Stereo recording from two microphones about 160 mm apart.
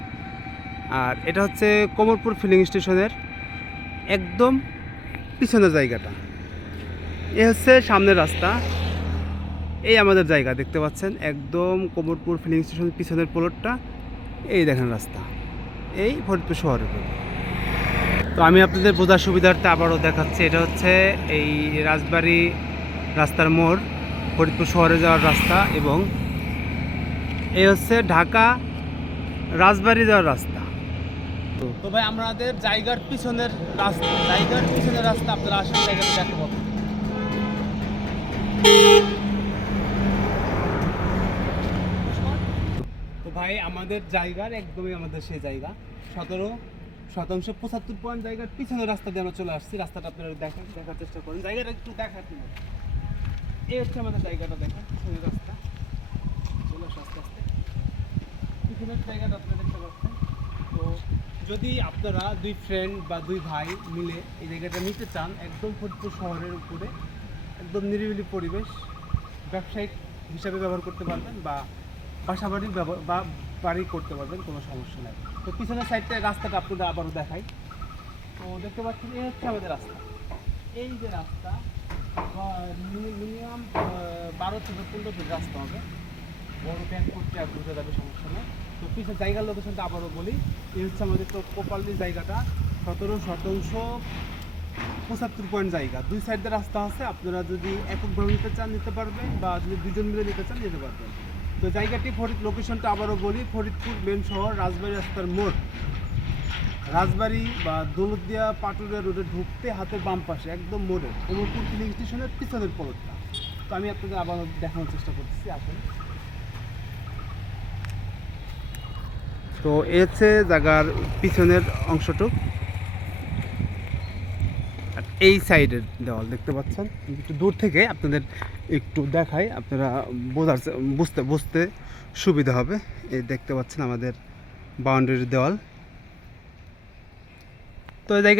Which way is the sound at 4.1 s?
Centre (ahead or behind).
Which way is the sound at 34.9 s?
10° left (ahead or behind).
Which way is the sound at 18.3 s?
5° left (ahead or behind).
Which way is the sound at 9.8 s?
5° right (ahead or behind).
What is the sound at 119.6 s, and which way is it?
A man's voice, 15° left (ahead or behind).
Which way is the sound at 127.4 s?
30° right (ahead or behind).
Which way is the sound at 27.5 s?
5° right (ahead or behind).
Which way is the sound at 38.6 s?
55° left (ahead or behind).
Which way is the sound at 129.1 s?
35° right (ahead or behind).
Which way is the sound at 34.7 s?
55° left (ahead or behind).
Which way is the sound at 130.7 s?
10° right (ahead or behind).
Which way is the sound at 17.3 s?
45° right (ahead or behind).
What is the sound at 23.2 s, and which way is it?
Speech, centre (ahead or behind).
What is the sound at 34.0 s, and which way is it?
Speech, 35° left (ahead or behind).